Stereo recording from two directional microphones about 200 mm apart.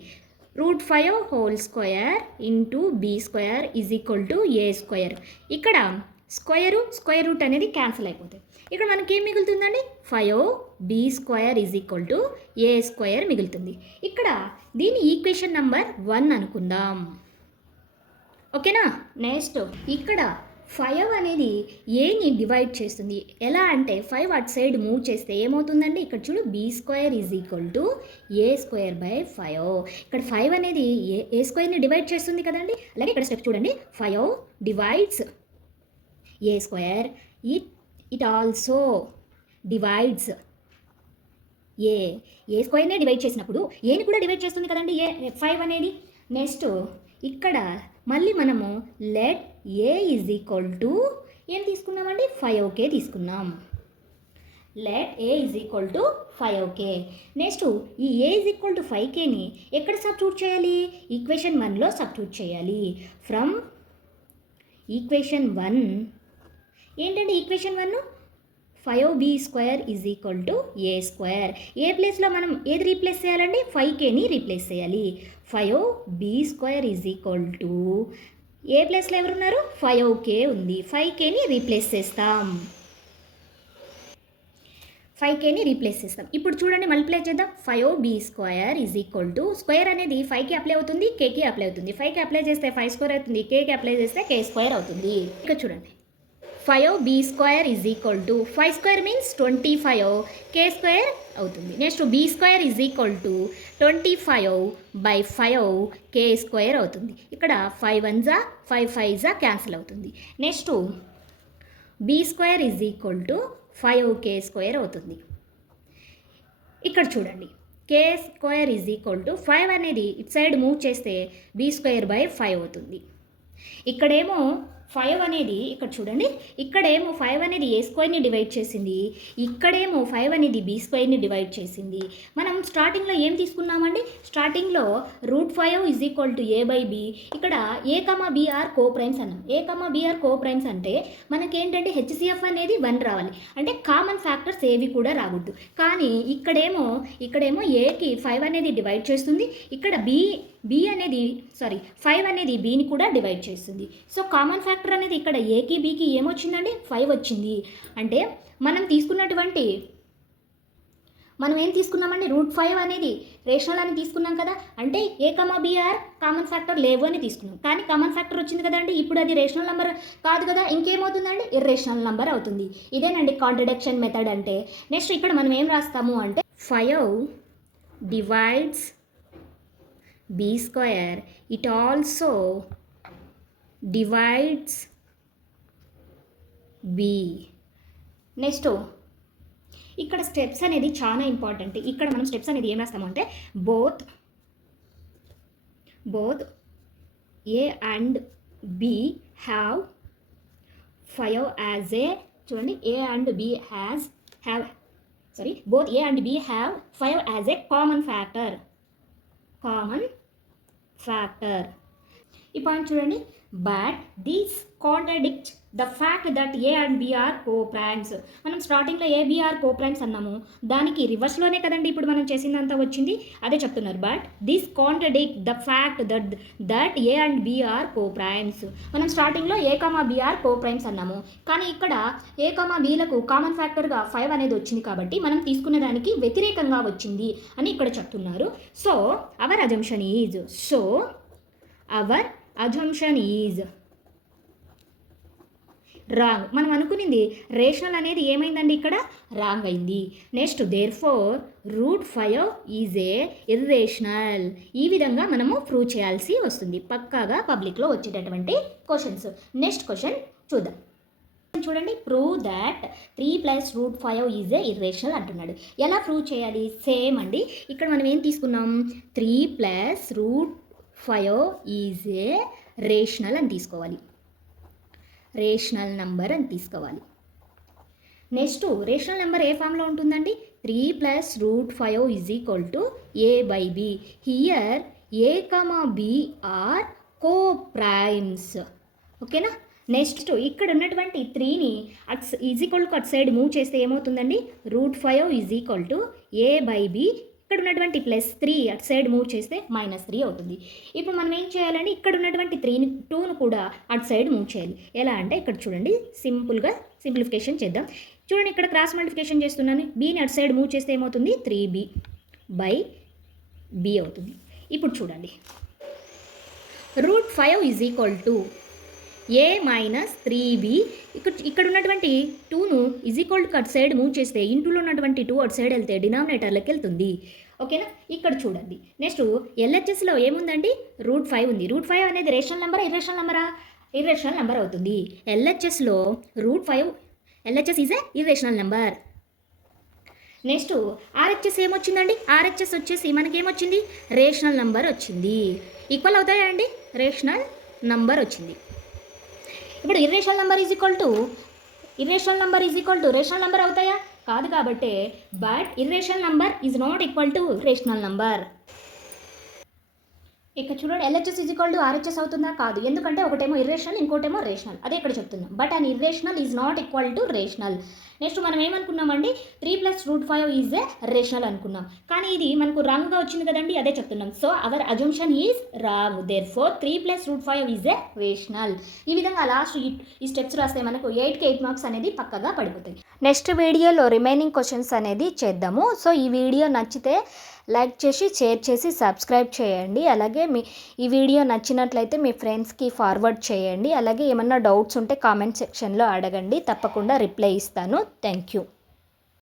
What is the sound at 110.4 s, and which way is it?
Speech, 25° right (ahead or behind).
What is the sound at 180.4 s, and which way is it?
A woman's voice, 50° right (ahead or behind).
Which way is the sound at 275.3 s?
50° right (ahead or behind).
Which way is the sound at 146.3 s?
40° right (ahead or behind).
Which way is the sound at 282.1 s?
50° right (ahead or behind).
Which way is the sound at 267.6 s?
50° right (ahead or behind).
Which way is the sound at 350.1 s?
25° right (ahead or behind).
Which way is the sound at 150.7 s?
40° right (ahead or behind).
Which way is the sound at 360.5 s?
25° right (ahead or behind).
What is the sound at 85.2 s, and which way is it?
A woman's voice, 45° right (ahead or behind).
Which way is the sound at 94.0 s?
50° right (ahead or behind).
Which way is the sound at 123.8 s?
40° right (ahead or behind).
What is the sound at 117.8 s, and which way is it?
A woman's voice, 50° right (ahead or behind).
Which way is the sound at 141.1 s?
30° right (ahead or behind).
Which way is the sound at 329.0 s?
50° right (ahead or behind).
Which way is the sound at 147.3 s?
45° right (ahead or behind).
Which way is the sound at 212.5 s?
25° right (ahead or behind).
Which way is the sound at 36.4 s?
50° right (ahead or behind).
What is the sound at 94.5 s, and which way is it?
Speech, 25° right (ahead or behind).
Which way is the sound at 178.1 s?
55° right (ahead or behind).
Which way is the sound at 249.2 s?
25° right (ahead or behind).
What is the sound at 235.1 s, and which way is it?
A woman's voice, 25° right (ahead or behind).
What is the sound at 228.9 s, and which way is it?
A woman's voice, 20° right (ahead or behind).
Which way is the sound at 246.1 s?
45° right (ahead or behind).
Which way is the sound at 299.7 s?
25° right (ahead or behind).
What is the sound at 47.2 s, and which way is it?
A woman's voice, 45° right (ahead or behind).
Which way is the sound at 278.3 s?
45° right (ahead or behind).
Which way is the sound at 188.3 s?
20° right (ahead or behind).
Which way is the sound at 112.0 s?
50° right (ahead or behind).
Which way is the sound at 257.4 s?
30° right (ahead or behind).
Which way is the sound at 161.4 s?
20° right (ahead or behind).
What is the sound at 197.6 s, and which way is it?
A woman's voice, 40° right (ahead or behind).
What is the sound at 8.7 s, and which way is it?
A woman's voice, 50° right (ahead or behind).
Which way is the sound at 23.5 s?
55° right (ahead or behind).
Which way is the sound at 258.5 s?
15° right (ahead or behind).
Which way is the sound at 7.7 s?
30° right (ahead or behind).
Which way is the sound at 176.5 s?
55° right (ahead or behind).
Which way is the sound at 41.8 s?
50° right (ahead or behind).